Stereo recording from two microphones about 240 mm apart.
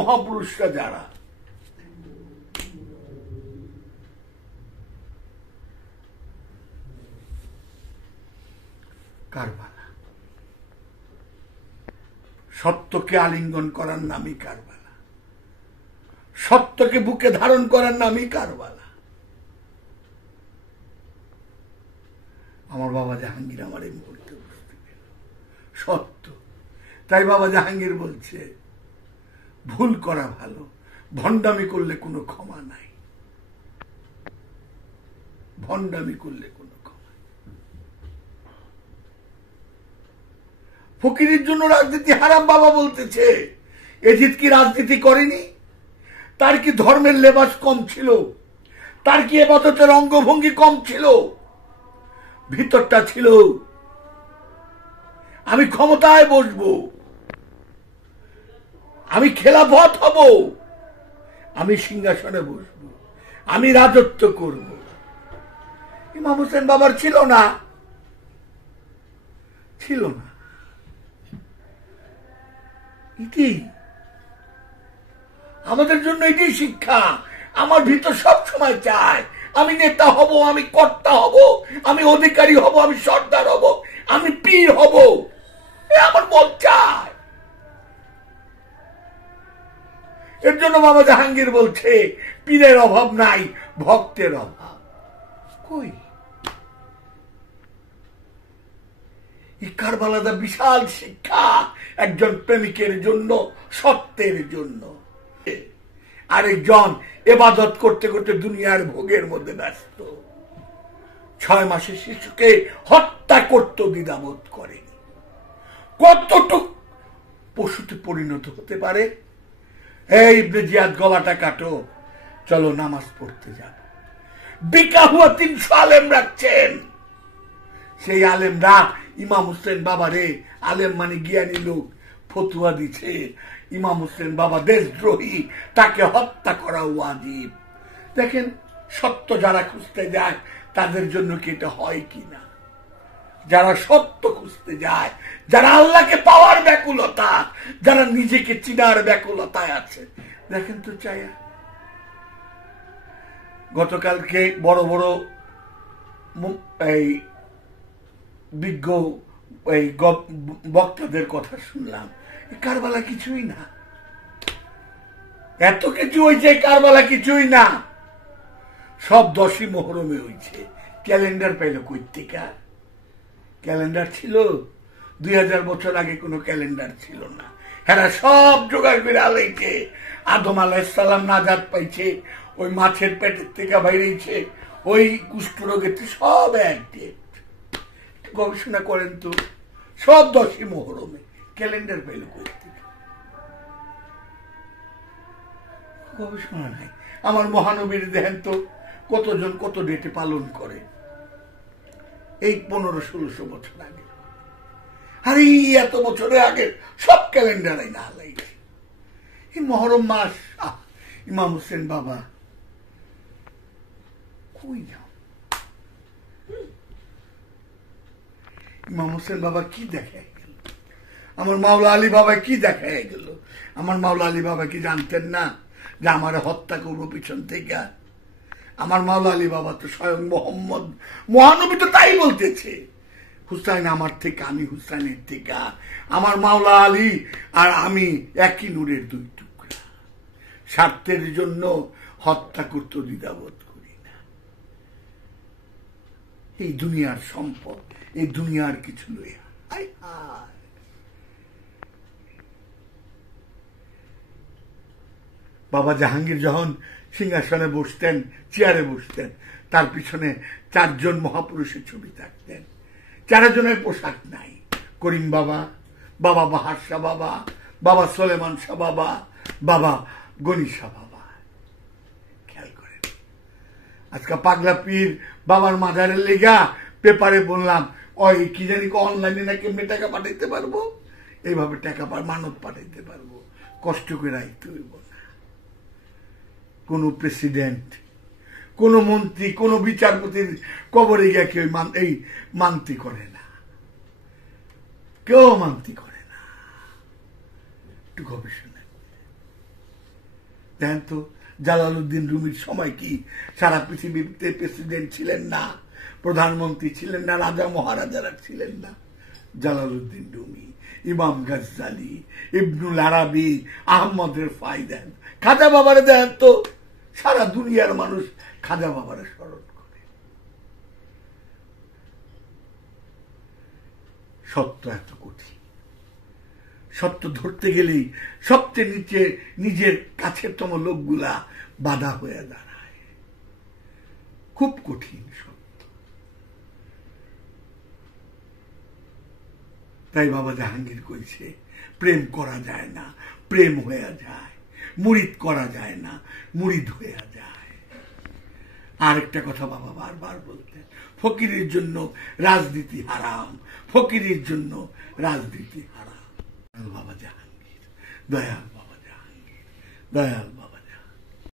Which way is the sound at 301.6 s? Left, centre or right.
Centre.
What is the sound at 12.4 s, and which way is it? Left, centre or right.
Speech, centre.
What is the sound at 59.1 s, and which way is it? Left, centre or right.
Speech, centre.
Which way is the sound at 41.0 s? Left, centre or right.
Centre.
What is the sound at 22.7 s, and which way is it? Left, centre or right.
A man's voice, centre.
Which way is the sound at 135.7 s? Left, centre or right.
Centre.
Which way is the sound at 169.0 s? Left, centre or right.
Centre.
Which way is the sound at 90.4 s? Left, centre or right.
Centre.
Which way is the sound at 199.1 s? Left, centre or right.
Centre.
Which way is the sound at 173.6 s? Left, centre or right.
Centre.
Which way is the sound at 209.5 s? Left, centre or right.
Centre.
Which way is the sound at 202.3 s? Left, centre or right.
Centre.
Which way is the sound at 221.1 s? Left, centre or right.
Centre.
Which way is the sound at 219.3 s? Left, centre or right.
Centre.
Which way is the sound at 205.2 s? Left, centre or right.
Centre.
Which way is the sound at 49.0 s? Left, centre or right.
Centre.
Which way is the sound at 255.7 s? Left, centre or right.
Centre.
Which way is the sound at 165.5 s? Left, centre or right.
Centre.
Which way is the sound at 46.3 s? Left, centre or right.
Centre.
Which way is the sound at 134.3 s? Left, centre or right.
Centre.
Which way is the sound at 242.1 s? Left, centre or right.
Centre.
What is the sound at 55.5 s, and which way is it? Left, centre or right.
Speech, centre.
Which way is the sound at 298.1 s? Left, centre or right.
Centre.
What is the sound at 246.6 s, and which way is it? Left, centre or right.
A man's voice, centre.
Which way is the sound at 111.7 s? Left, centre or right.
Centre.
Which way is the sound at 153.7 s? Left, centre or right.
Centre.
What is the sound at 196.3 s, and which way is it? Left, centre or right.
A man's voice, right.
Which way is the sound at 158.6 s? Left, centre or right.
Centre.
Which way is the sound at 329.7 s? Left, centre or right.
Centre.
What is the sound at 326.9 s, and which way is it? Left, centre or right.
Speech, centre.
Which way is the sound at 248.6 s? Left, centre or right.
Centre.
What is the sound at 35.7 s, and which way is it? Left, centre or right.
A man's voice, centre.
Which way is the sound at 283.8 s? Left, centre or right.
Centre.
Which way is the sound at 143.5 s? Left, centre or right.
Centre.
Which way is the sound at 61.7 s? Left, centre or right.
Centre.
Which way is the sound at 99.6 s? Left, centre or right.
Centre.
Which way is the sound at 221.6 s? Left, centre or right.
Centre.